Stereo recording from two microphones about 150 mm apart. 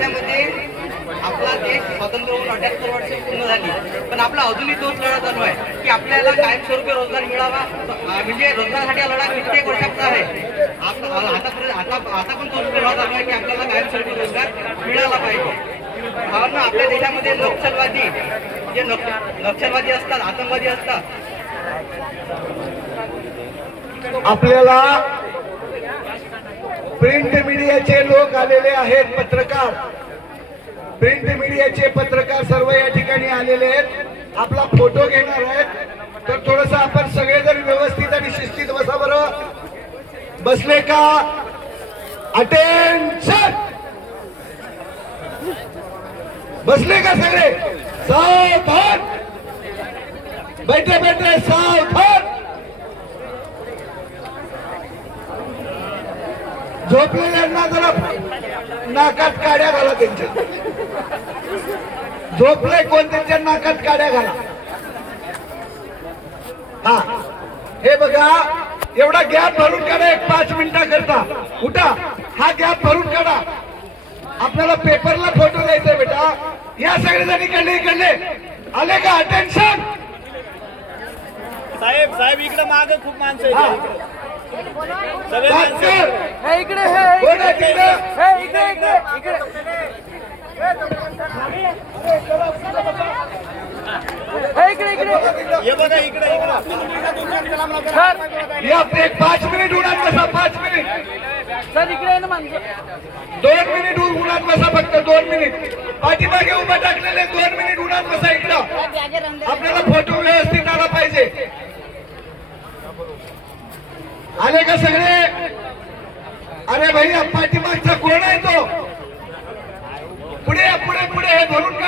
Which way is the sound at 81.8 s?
65° right (ahead or behind).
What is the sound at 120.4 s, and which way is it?
A man's voice, 10° right (ahead or behind).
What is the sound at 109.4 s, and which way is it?
A man's voice, 10° right (ahead or behind).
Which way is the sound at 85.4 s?
55° right (ahead or behind).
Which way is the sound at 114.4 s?
30° right (ahead or behind).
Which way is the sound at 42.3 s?
20° right (ahead or behind).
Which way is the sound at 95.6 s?
65° right (ahead or behind).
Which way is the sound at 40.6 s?
10° right (ahead or behind).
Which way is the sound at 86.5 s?
5° left (ahead or behind).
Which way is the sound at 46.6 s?
20° right (ahead or behind).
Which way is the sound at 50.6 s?
40° right (ahead or behind).